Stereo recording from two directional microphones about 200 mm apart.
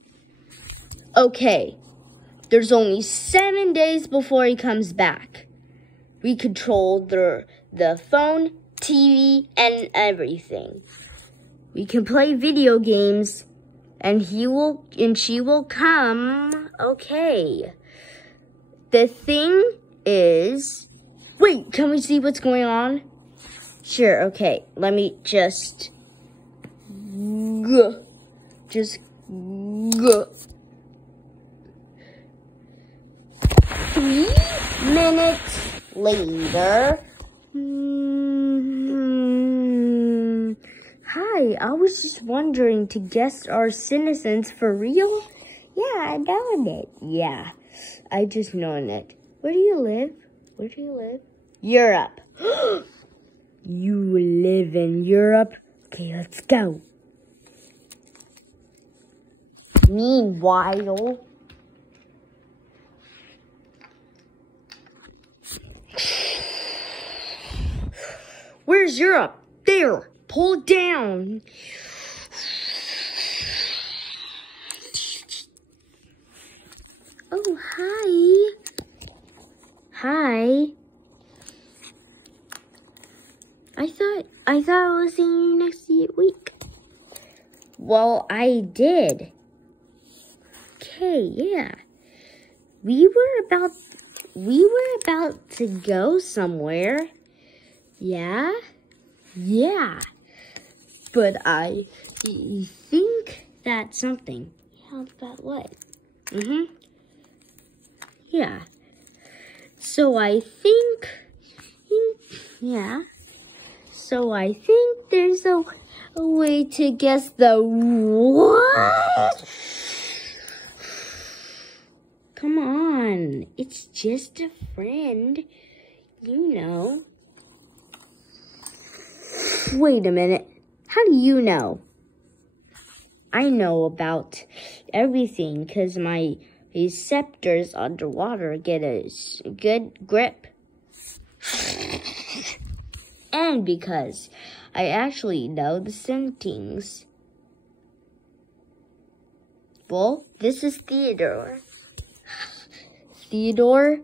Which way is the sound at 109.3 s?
5° left (ahead or behind).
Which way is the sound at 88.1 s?
Centre (ahead or behind).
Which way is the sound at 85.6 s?
5° left (ahead or behind).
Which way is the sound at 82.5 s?
5° left (ahead or behind).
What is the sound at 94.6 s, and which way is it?
A woman's voice, 5° left (ahead or behind).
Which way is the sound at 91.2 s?
5° left (ahead or behind).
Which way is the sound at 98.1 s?
Centre (ahead or behind).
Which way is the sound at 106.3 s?
25° right (ahead or behind).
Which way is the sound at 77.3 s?
10° right (ahead or behind).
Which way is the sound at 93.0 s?
45° right (ahead or behind).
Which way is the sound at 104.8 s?
25° right (ahead or behind).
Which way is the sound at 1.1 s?
Centre (ahead or behind).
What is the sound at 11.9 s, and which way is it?
Speech, 5° right (ahead or behind).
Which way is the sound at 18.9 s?
10° left (ahead or behind).